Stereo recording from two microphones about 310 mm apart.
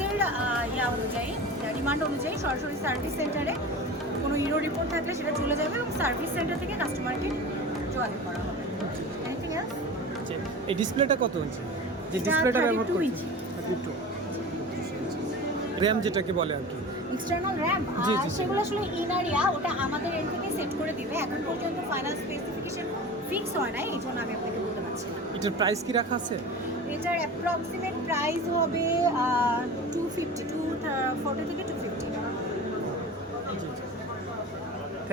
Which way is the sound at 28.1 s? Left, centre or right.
Centre.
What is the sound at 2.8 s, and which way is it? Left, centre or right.
Speech, centre.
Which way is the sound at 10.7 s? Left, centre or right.
Centre.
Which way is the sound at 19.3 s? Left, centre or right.
Centre.